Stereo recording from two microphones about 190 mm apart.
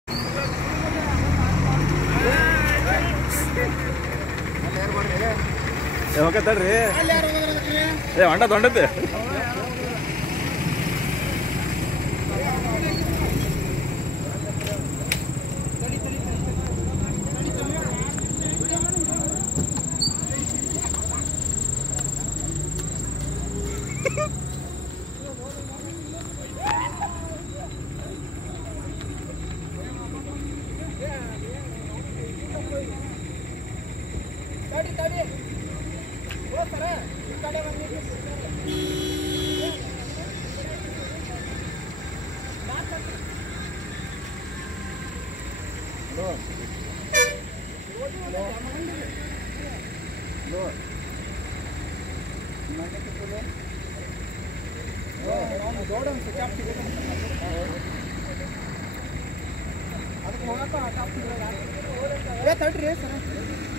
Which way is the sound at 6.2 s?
10° right (ahead or behind).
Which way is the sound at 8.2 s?
Centre (ahead or behind).